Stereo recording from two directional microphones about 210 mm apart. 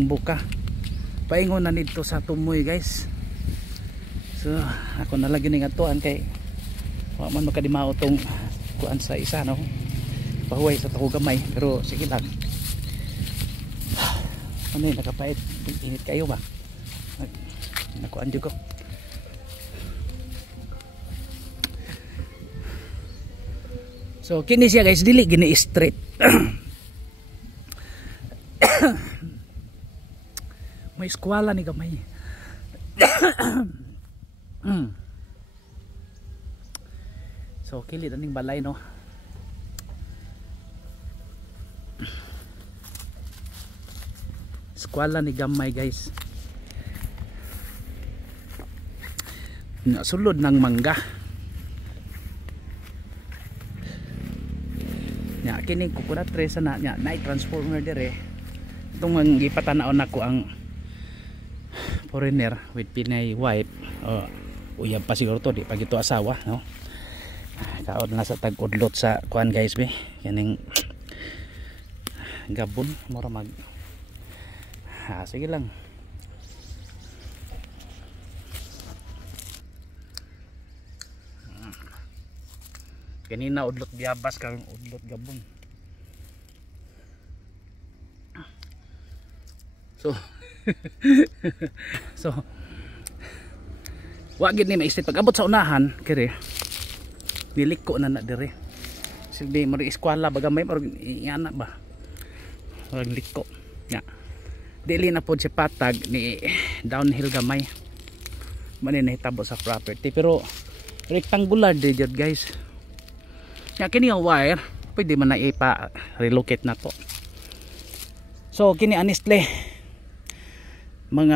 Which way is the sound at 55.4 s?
15° right (ahead or behind).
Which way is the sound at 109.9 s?
20° right (ahead or behind).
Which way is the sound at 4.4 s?
15° right (ahead or behind).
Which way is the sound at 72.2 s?
15° right (ahead or behind).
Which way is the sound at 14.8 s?
15° right (ahead or behind).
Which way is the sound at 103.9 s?
10° right (ahead or behind).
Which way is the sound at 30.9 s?
10° right (ahead or behind).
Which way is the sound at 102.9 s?
Centre (ahead or behind).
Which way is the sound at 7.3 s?
5° right (ahead or behind).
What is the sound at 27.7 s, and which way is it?
Boat, 5° right (ahead or behind).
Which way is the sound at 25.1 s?
10° right (ahead or behind).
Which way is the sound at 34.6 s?
10° left (ahead or behind).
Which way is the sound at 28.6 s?
15° right (ahead or behind).